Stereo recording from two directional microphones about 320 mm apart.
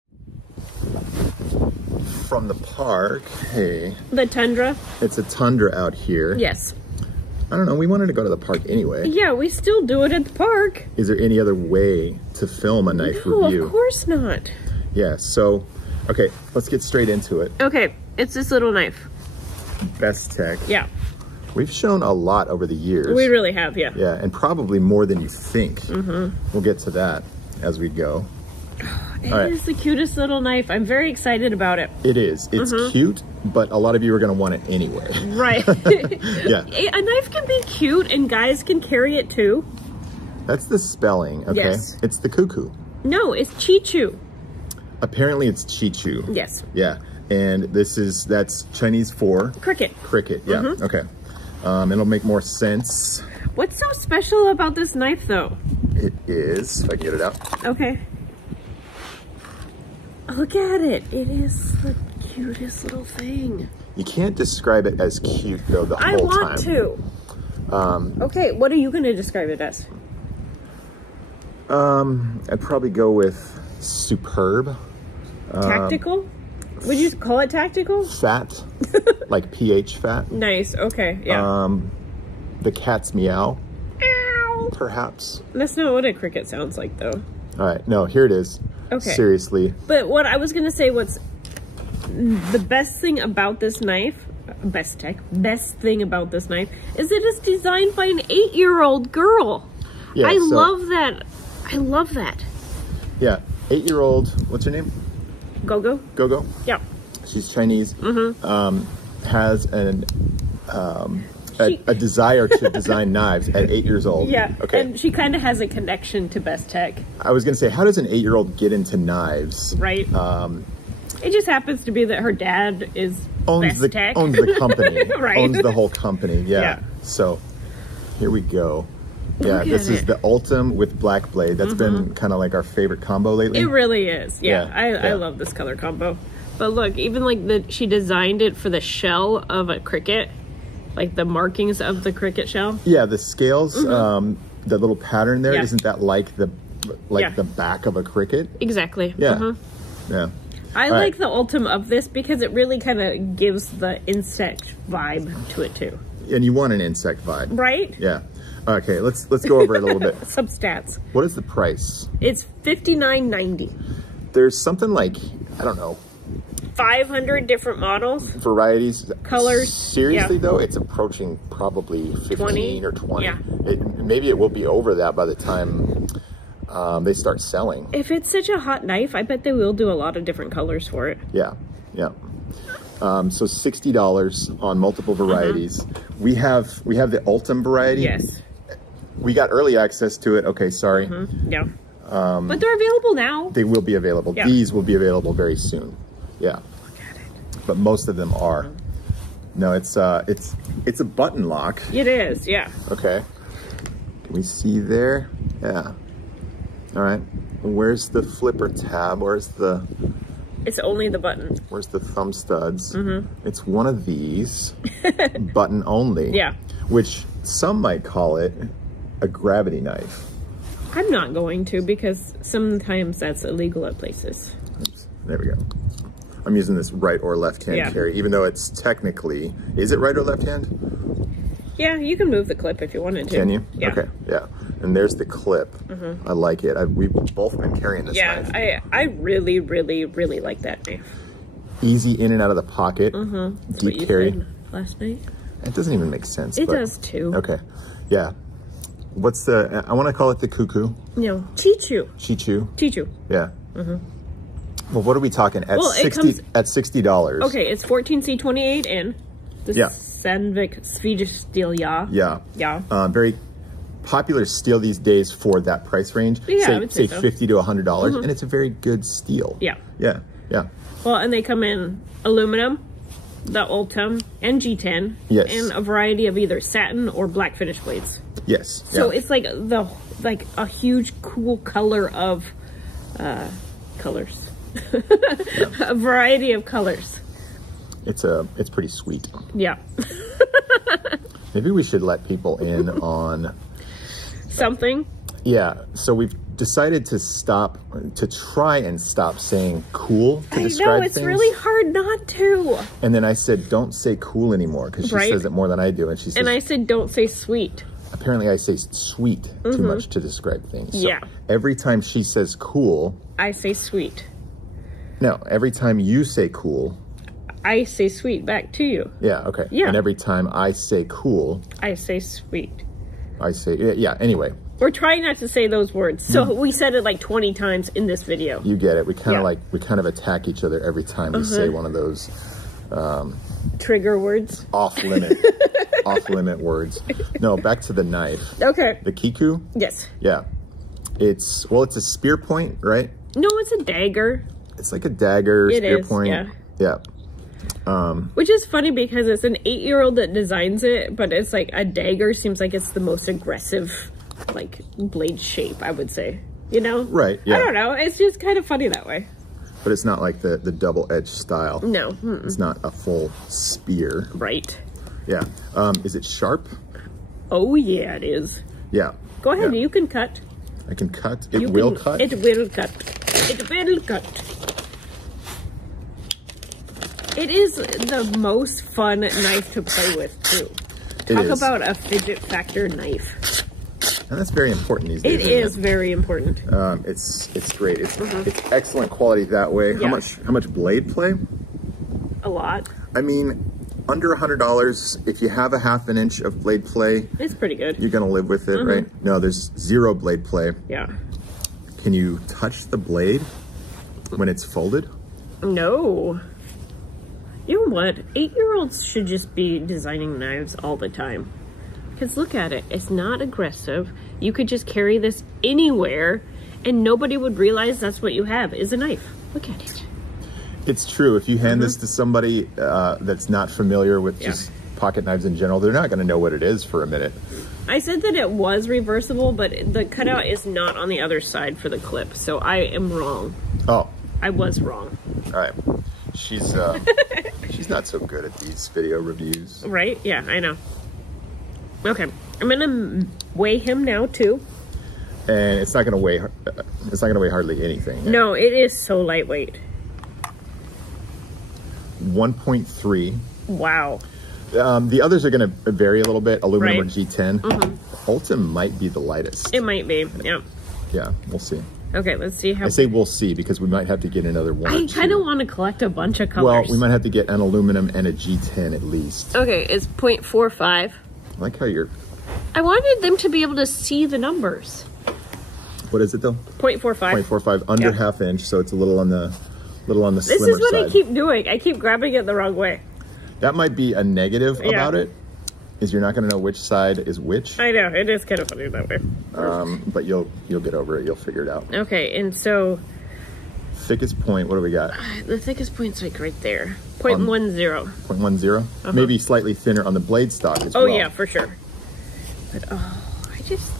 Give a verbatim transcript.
from the park. Hey. The Tundra. It's a Tundra out here. Yes. I don't know, we wanted to go to the park anyway. Yeah, we still do it at the park. Is there any other way to film a knife no, review? Of course not. Yeah, so, okay, let's get straight into it. Okay, it's this little knife. Bestech. Yeah. We've shown a lot over the years. We really have, yeah. Yeah, and probably more than you think. Mm-hmm. We'll get to that as we go. It right. is the cutest little knife. I'm very excited about it. It is. It's mm-hmm. cute, but a lot of you are going to want it anyway. Right. Yeah. A knife can be cute and guys can carry it too. That's the spelling, okay? Yes. It's the cuckoo. No, it's Chichu. Apparently it's Chichu. Yes. Yeah. And this is, that's Chinese for? Cricket. Cricket, yeah. Mm-hmm. Okay. Um, it'll make more sense. What's so special about this knife though? It is, if I can get it out. Okay. Look at it. It is the cutest little thing. You can't describe it as cute though the whole time. I want time. to. Um, okay, what are you going to describe it as? Um, I'd probably go with superb. Tactical? Um, Would you call it tactical? Fat. Like pH fat. Nice. Okay. Yeah. Um, the cat's meow. Ow. Perhaps. That's not what a cricket sounds like though. All right. No, here it is. Okay. Seriously. But what I was going to say, what's the best thing about this knife, Bestech, best thing about this knife, is that it's designed by an eight-year-old girl. Yeah, I so, love that. I love that. Yeah. Eight-year-old, what's her name? Gogo. Gogo? Yeah. She's Chinese. Mm-hmm. Um, has an... Um, A, a desire to design knives at eight years old. Yeah, okay. And she kind of has a connection to Bestech. I was going to say, how does an eight-year-old get into knives? Right. Um, it just happens to be that her dad is owns Bestech. The, owns the company. Right. Owns the whole company, yeah. yeah. So, here we go. Yeah, Look this is it. the Ultim with Black Blade. That's mm-hmm. been kind of like our favorite combo lately. It really is. Yeah, yeah. I, yeah. I love this color combo. But look, even like the she designed it for the shell of a cricket. Like the markings of the cricket shell? Yeah, the scales, mm-hmm. um, the little pattern there, yeah. isn't that like the like yeah. the back of a cricket? Exactly. Yeah. Mm-hmm. Yeah. I All like right. the Ultim of this because it really kind of gives the insect vibe to it too. And you want an insect vibe. Right? Yeah. Okay, let's let's go over it a little bit. Some stats. What is the price? It's fifty-nine ninety. There's something like, I don't know, five hundred different models, varieties, colors. Seriously yeah. though, it's approaching probably fifteen twenty or twenty. Yeah. It, maybe it will be over that by the time um, they start selling. If it's such a hot knife, I bet they will do a lot of different colors for it. Yeah, yeah. Um, so sixty dollars on multiple varieties. Uh-huh. We have we have the Ultim variety. Yes. We got early access to it. Okay, sorry. Mm-hmm. Yeah. Um, but they're available now. They will be available. Yeah. These will be available very soon. Yeah, look at it. But most of them are. No, it's uh, it's it's a button lock. It is, yeah. Okay. Can we see there? Yeah. All right. Where's the flipper tab? Where's the? It's only the button. Where's the thumb studs? Mm-hmm. It's one of these, button only. Yeah. Which some might call it a gravity knife. I'm not going to because sometimes that's illegal at places. Oops. There we go. I'm using this right or left hand yeah. carry, even though it's technically, is it right or left hand? Yeah, you can move the clip if you wanted to. Can you? Yeah. Okay, yeah. And there's the clip. Mm-hmm. I like it. I, we've both been carrying this yeah, knife. Yeah, I, I really, really, really like that knife. Easy in and out of the pocket. Mm-hmm. Deep what you carry. Said last night. It doesn't even make sense. It but, does too. Okay, yeah. What's the, I want to call it the cuckoo. No, Chichu. Chichu. Chichu. Yeah. Mm-hmm. Well, what are we talking at well, sixty comes, at sixty dollars? Okay, it's fourteen C twenty-eight in. The yeah. Sandvik Swedish steel, yeah. Yeah. Yeah. Uh, very popular steel these days for that price range. Yeah, say, I would say, say so. fifty to a hundred dollars, mm-hmm. and it's a very good steel. Yeah. Yeah. Yeah. Well, and they come in aluminum, the Ultem, and G ten, yes, and a variety of either satin or black finish blades. Yes. So yeah. it's like the like a huge cool color of uh, colors. Yeah. A variety of colors. It's a it's pretty sweet. Yeah. Maybe we should let people in on something. Yeah. So we've decided to stop to try and stop saying cool to I describe know it's things. Really hard not to. And then I said don't say cool anymore because she right? says it more than I do, and she says. And I said don't say sweet. Apparently I say sweet mm-hmm. too much to describe things. So yeah. every time she says cool, I say sweet. No, every time you say cool, I say sweet back to you. Yeah, okay. Yeah. And every time I say cool, I say sweet. I say, yeah, anyway. We're trying not to say those words. So mm. we said it like twenty times in this video. You get it. We kind of yeah. like, we kind of attack each other every time we uh-huh. say one of those. Um, Trigger words. Off limit. off limit words. No, back to the knife. Okay. The Kiku? Yes. Yeah. It's, well, it's a spear point, right? No, it's a dagger. It's like a dagger, it spear is, point. Yeah. Yeah. Um, Which is funny because it's an eight-year-old that designs it, but it's like a dagger seems like it's the most aggressive, like, blade shape, I would say. You know? Right, yeah. I don't know. It's just kind of funny that way. But it's not like the, the double-edged style. No. Mm-mm. It's not a full spear. Right. Yeah. Um, is it sharp? Oh, yeah, it is. Yeah. Go ahead. Yeah. You can cut. I can cut. It you will can, cut? It will cut. It will cut. It is the most fun knife to play with, too. Talk about a fidget factor knife. And that's very important these days. It is it? very important. Um, it's it's great. It's mm-hmm. it's excellent quality that way. Yeah. How much how much blade play? A lot. I mean, under a hundred dollars. If you have a half an inch of blade play, it's pretty good. You're gonna live with it, mm-hmm. right? No, there's zero blade play. Yeah. Can you touch the blade when it's folded? No. You know what? Eight-year-olds should just be designing knives all the time. Because look at it. It's not aggressive. You could just carry this anywhere and nobody would realize that's what you have is a knife. Look at it. It's true. If you hand mm-hmm. this to somebody uh, that's not familiar with yeah. just pocket knives in general, they're not going to know what it is for a minute. I said that it was reversible, but the cutout is not on the other side for the clip. So I am wrong. Oh. I was wrong. All right. She's uh, she's not so good at these video reviews. Right? Yeah, I know. Okay, I'm gonna weigh him now too. And it's not gonna weigh. It's not gonna weigh hardly anything. Right? No, it is so lightweight. one point three. Wow. Um, the others are gonna vary a little bit. Aluminum right. or G ten. Mm-hmm. Ultem might be the lightest. It might be. Yeah. Yeah, we'll see. Okay, let's see how... I say we'll see because we might have to get another one. I kind of want to collect a bunch of colors. Well, we might have to get an aluminum and a G ten at least. Okay, it's zero point four five. I like how you're... I wanted them to be able to see the numbers. What is it though? zero point four five. zero point four five, under yeah. half inch, so it's a little on the little on the slimmer side. This is what side. I keep doing. I keep grabbing it the wrong way. That might be a negative yeah. about it. Is you're not going to know which side is which. I know, it is kind of funny that way. Um, but you'll you'll get over it. You'll figure it out. Okay, and so... Thickest point, what do we got? Uh, the thickest point's like right there. zero point one zero. zero point one zero? Uh-huh. Maybe slightly thinner on the blade stock as oh, well. Oh, yeah, for sure. But, oh, I just...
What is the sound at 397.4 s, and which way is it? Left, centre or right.
Speech, centre.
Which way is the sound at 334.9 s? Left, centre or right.
Centre.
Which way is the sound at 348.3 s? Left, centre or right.
Centre.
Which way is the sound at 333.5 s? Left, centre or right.
Centre.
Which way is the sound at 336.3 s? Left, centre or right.
Centre.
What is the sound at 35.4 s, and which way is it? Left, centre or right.
Speech, centre.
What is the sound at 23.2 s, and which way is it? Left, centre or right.
Speech, centre.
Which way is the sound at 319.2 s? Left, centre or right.
Centre.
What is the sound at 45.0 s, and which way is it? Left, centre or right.
Speech, centre.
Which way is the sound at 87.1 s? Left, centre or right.
Centre.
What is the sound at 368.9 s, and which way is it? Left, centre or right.
Speech, centre.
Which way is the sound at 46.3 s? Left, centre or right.
Centre.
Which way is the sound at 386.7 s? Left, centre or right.
Centre.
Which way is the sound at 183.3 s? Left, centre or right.
Centre.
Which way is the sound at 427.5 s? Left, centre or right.
Centre.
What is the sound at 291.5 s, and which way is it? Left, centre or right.
Speech, centre.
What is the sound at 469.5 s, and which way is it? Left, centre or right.
A woman's voice, centre.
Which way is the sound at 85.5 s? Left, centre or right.
Centre.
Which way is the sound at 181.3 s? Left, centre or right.
Centre.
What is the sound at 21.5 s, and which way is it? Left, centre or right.
Speech, centre.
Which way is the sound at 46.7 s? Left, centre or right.
Centre.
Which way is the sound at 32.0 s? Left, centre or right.
Centre.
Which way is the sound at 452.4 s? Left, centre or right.
Centre.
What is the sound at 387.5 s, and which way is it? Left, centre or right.
Speech, right.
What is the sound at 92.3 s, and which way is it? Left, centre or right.
A woman's voice, centre.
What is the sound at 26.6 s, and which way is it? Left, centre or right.
Speech, centre.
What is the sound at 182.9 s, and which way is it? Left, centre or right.
Fowl, centre.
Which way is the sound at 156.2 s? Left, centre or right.
Centre.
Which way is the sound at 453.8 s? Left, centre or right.
Centre.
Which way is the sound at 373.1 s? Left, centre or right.
Right.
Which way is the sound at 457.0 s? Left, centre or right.
Centre.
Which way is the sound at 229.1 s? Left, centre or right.
Centre.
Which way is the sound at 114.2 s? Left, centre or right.
Centre.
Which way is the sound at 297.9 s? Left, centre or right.
Centre.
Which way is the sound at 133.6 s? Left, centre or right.
Centre.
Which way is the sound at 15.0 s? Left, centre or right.
Centre.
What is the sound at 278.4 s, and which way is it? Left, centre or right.
Speech, centre.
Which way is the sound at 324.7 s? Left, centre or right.
Centre.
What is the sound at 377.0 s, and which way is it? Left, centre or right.
Crumpling, centre.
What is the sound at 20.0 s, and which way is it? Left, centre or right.
Speech, centre.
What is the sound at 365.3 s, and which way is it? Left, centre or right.
Speech, centre.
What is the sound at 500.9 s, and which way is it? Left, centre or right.
Speech, centre.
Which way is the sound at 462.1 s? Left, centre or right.
Centre.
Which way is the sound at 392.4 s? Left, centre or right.
Centre.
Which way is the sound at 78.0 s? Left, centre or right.
Centre.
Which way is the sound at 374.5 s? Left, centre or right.
Centre.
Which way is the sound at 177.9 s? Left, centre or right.
Centre.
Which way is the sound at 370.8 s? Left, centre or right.
Centre.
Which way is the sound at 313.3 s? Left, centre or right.
Centre.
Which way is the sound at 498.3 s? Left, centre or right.
Centre.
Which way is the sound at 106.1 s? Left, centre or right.
Centre.